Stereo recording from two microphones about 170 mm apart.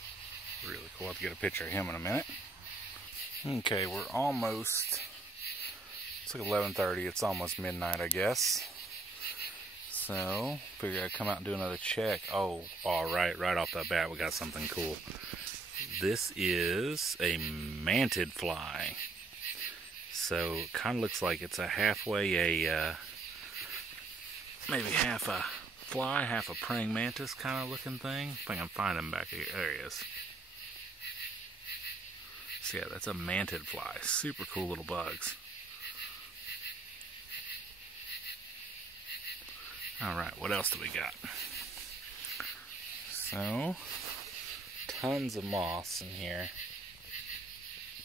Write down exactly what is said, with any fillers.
Really cool. I'll have to get a picture of him in a minute. Okay, we're almost, it's like eleven thirty, it's almost midnight, I guess. So, figure I'd come out and do another check. Oh, alright, right off the bat, we got something cool. This is a mantid fly. So, it kind of looks like it's a halfway, a, uh, maybe half a fly, half a praying mantis kind of looking thing. If I can find him back here. There he is. So yeah, that's a mantid fly. Super cool little bugs. Alright, what else do we got? So, tons of moths in here.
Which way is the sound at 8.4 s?
20° right (ahead or behind).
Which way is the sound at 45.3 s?
15° right (ahead or behind).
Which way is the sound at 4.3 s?
Centre (ahead or behind).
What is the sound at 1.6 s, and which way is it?
Speech, 10° left (ahead or behind).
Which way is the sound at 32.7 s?
5° left (ahead or behind).